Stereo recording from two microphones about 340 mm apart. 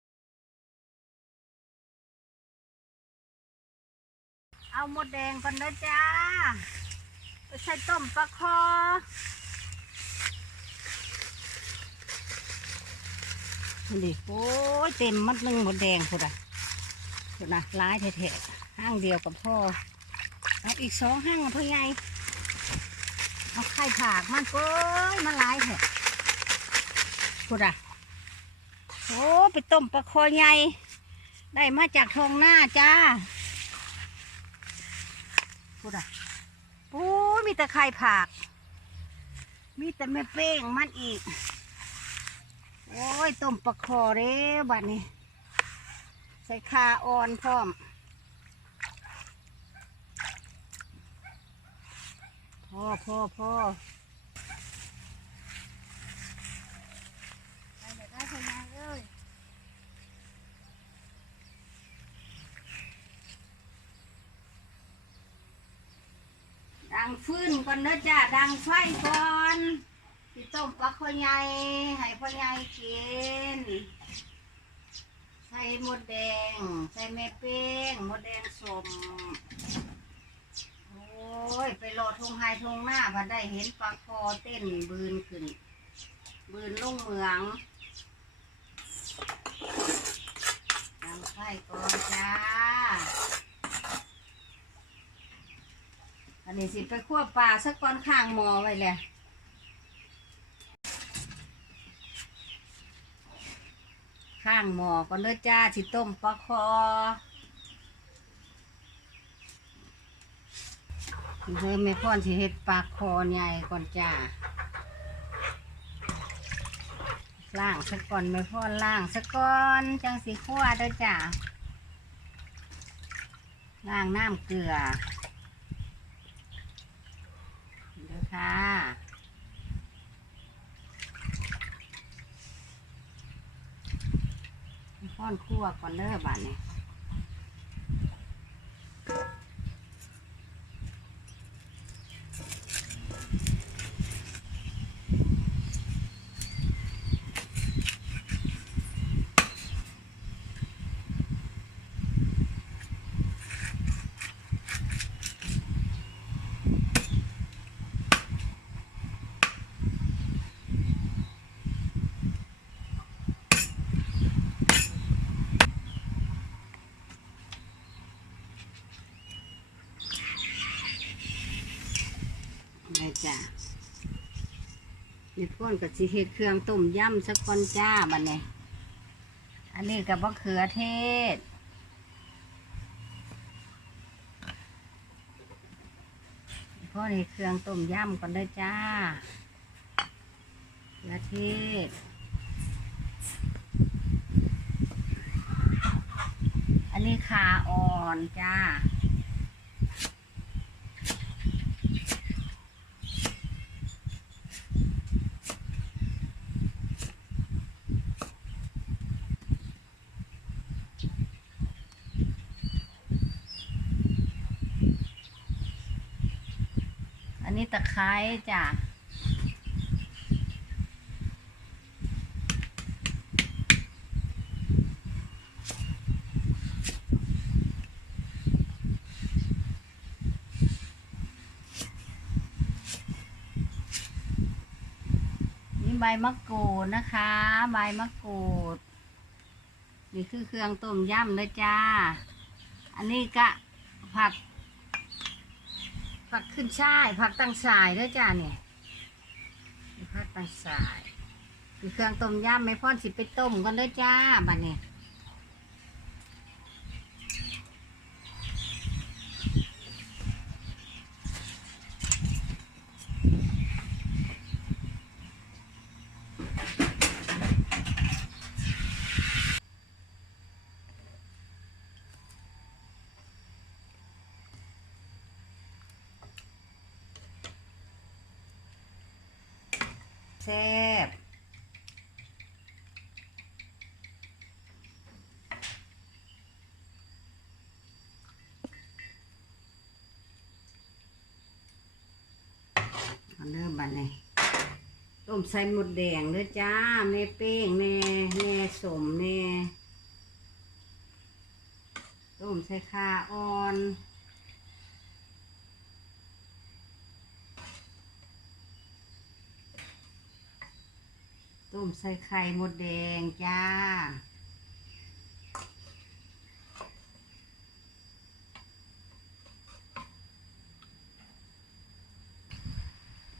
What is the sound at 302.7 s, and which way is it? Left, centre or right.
Speech, centre.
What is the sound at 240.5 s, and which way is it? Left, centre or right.
Speech, centre.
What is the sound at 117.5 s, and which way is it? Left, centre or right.
Speech, centre.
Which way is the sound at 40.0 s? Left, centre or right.
Centre.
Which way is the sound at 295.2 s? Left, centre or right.
Centre.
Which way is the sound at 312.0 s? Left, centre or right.
Centre.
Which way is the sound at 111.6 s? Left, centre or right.
Centre.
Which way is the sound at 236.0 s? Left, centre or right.
Centre.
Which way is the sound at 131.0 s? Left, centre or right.
Centre.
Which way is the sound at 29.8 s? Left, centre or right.
Left.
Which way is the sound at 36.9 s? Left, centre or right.
Centre.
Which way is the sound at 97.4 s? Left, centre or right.
Centre.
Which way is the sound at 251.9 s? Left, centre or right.
Centre.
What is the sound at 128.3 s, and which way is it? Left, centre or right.
Cattle, centre.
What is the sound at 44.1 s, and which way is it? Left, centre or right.
Speech, centre.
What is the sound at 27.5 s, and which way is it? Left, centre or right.
Speech, centre.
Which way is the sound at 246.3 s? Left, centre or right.
Centre.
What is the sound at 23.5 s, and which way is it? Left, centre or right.
Speech, centre.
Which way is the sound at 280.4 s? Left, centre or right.
Centre.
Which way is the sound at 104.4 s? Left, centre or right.
Centre.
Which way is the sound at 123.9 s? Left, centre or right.
Centre.